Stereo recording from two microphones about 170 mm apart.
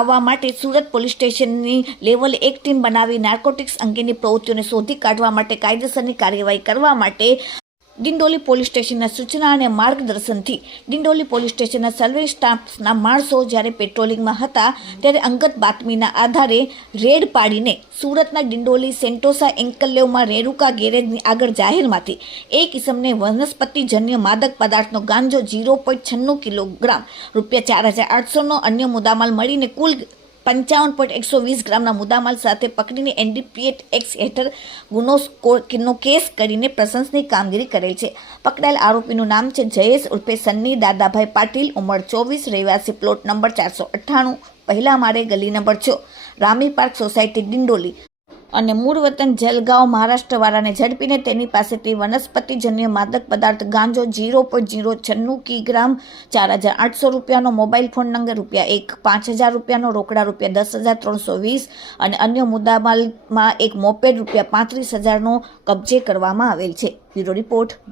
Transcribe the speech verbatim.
આવવા માટે સુરત પોલીસ સ્ટેશનની લેવલ એક ટીમ બનાવી નાર્કોટિક્સ અંગેની પ્રવૃત્તિઓને શોધી કાઢવા માટે કાયદેસરની કાર્યવાહી કરવા માટે ડિંડોલી પોલીસ સ્ટેશનના સૂચના અને માર્ગદર્શનથી ડિંડોલી પોલીસ સ્ટેશનના સર્વે સ્ટાફના માણસો જ્યારે પેટ્રોલિંગમાં હતા ત્યારે અંગત બાતમીના આધારે રેડ પાડીને સુરતના ડિંડોલી સેન્ટોસા એન્કલેવમાં રેરુકા ગેરેજની આગળ જાહેરમાંથી એક ઇસમને વનસ્પતિજન્ય માદક પદાર્થનો ગાંજો ઝીરો પોઈન્ટ છન્નું કિલોગ્રામ રૂપિયા ચાર હજાર આઠસોનો અન્ય મુદ્દામાલ મળીને કુલ પંચાવન પોઈન્ટ એકસો વીસ ગ્રામના મુદ્દામાલ સાથે પકડીને એનડીપીએસ એક્ટ હેઠળ ગુનો કેસ કરીને પ્રશંસનીય કામગીરી કરેલ છે. પકડાયેલ આરોપીનું નામ છે જયેશ ઉર્ફે સન્ની દાદાભાઈ પાટીલ, ઉંમર ચોવીસ, રહેવાસી પ્લોટ નંબર ચારસો અઠ્ઠાણું, પહેલા માળે, ગલી નંબર છ, રામી પાર્ક સોસાયટી, ડિંડોલી અને મૂળ વતન જલગાંવ, મહારાષ્ટ્રવાળાને ઝડપીને તેની પાસેથી વનસ્પતિજન્ય માદક પદાર્થ ગાંજો ઝીરો પોઈન્ટ ઝીરો છન્નું કિગ્રામ, ચાર હજાર આઠસો રૂપિયાનો મોબાઈલ ફોન નંબર રૂપિયા એક પાંચ હજાર રૂપિયાનો, રોકડા રૂપિયા દસ હજાર ત્રણસો વીસ અને અન્ય મુદ્દામાલમાં એક મોપેડ રૂપિયા પાંત્રીસ હજારનો કબજે કરવામાં આવેલ છે. Bureau report.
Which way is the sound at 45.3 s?
20° right (ahead or behind).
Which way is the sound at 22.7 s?
30° right (ahead or behind).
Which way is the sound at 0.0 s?
35° right (ahead or behind).